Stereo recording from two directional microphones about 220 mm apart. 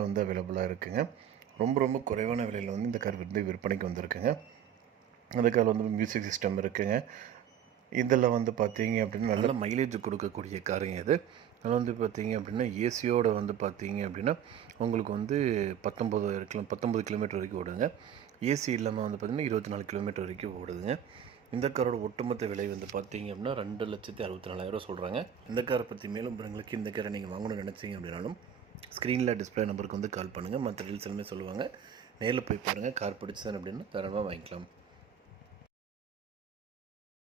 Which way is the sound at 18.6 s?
30° right (ahead or behind).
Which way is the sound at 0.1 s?
40° right (ahead or behind).